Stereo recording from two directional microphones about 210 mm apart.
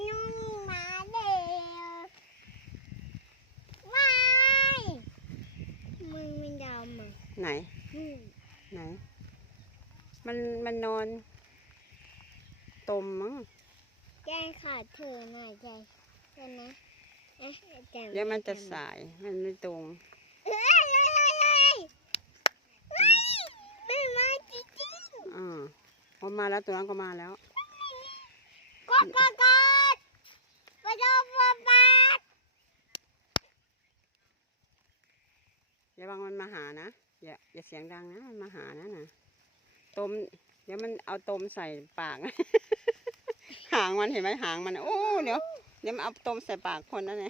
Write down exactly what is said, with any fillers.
má đẹp. Vaiมึงมันดำอ่ะไหนไหนมันมันนอนตมมั้งแกขาดเธอหน่อยใจเห็นไหมเดี๋ยวมันจะสายมันไม่ตรงเอ้ยเลยเลยไม่มาจริงๆอ่าพอมาแล้วตัวนั้นก็มาแล้วกดกดกดไปดูบัวบาดอย่าบังมันมาหานะอย่าอย่าเสียงดังนะมันมาหานะนะต้มเดี๋ยวมันเอาต้มใส่ปากหางมันเห็นไหมหางมันโอ้เดี๋ยวเดี๋ยวมันเอาต้มใส่ปากคนนั่นไง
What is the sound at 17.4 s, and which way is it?
A child's voice, 25° left (ahead or behind).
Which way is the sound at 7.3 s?
10° left (ahead or behind).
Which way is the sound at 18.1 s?
Centre (ahead or behind).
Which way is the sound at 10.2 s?
10° left (ahead or behind).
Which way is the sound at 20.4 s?
30° left (ahead or behind).